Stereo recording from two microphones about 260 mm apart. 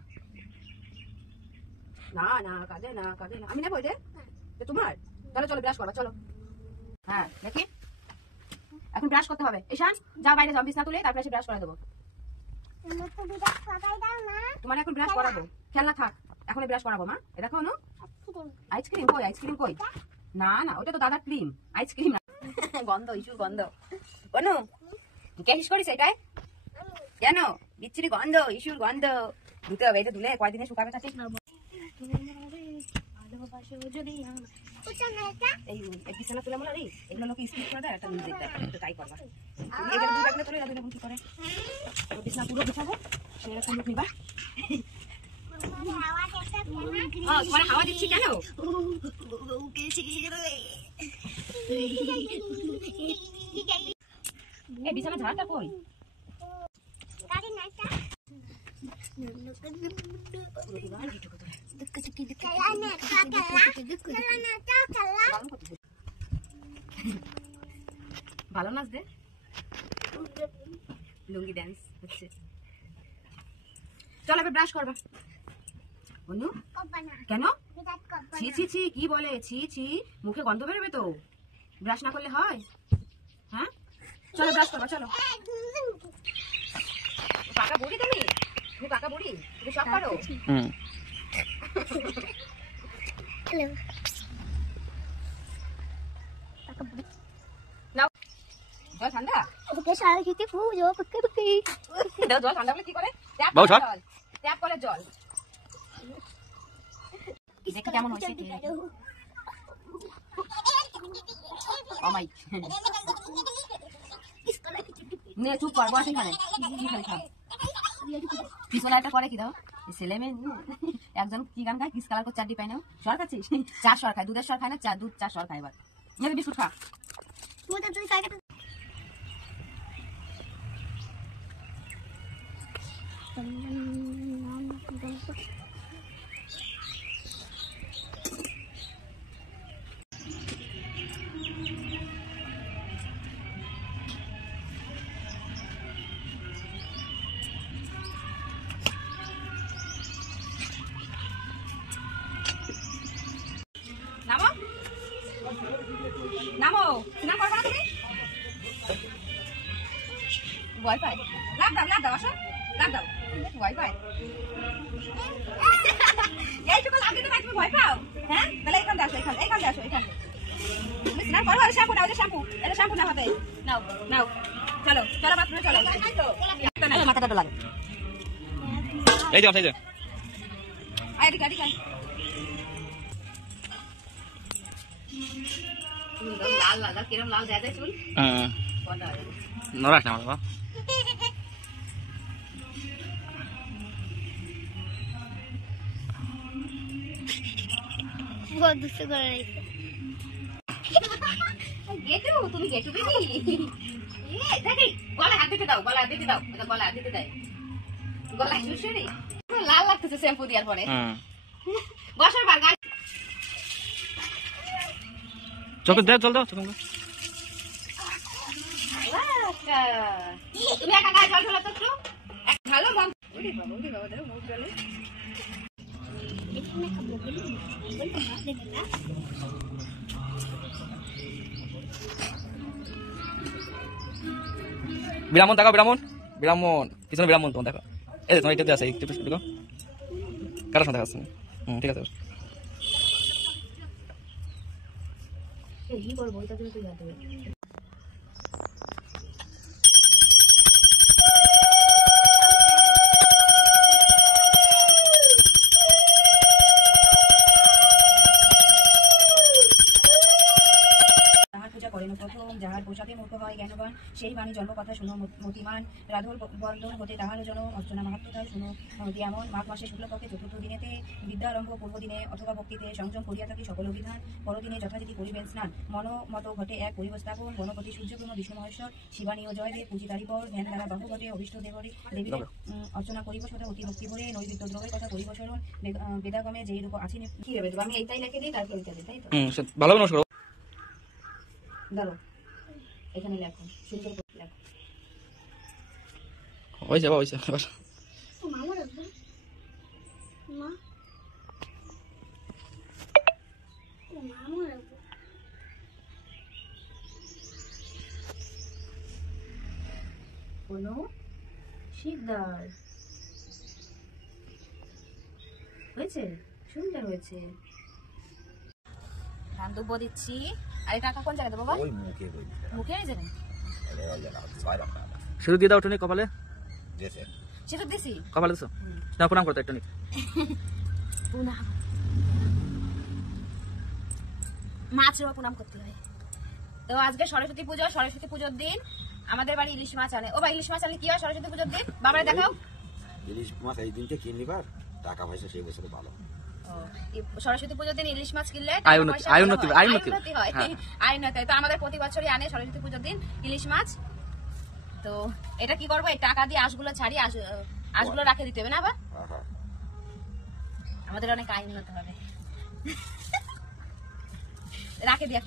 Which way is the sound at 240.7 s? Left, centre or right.
Centre.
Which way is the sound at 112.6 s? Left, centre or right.
Left.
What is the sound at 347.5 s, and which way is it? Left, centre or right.
A woman's voice, centre.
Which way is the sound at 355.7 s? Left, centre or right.
Centre.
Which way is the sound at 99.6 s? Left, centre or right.
Centre.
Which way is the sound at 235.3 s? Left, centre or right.
Centre.